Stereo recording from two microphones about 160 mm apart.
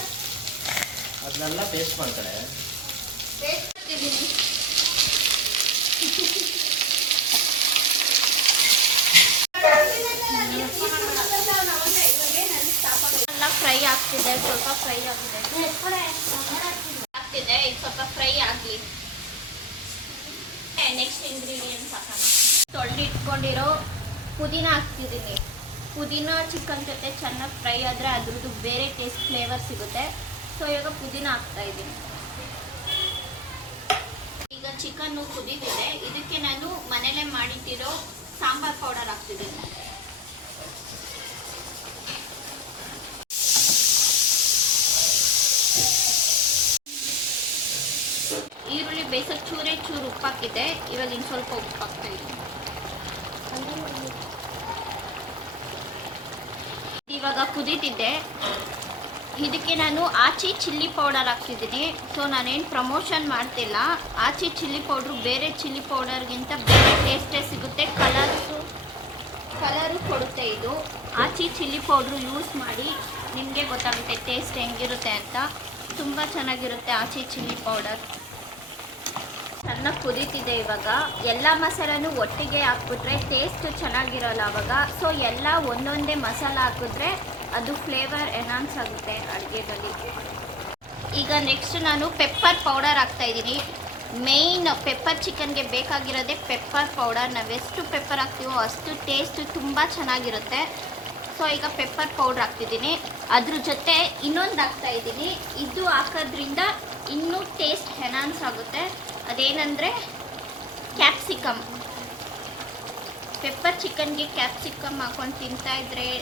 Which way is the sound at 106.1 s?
Centre (ahead or behind).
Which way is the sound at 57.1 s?
10° right (ahead or behind).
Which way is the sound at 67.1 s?
Centre (ahead or behind).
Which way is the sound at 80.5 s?
15° left (ahead or behind).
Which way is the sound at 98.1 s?
Centre (ahead or behind).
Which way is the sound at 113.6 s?
Centre (ahead or behind).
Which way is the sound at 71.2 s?
10° right (ahead or behind).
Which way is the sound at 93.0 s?
Centre (ahead or behind).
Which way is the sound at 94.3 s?
Centre (ahead or behind).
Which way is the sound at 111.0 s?
Centre (ahead or behind).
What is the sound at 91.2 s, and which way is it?
A woman's voice, 10° right (ahead or behind).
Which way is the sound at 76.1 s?
5° left (ahead or behind).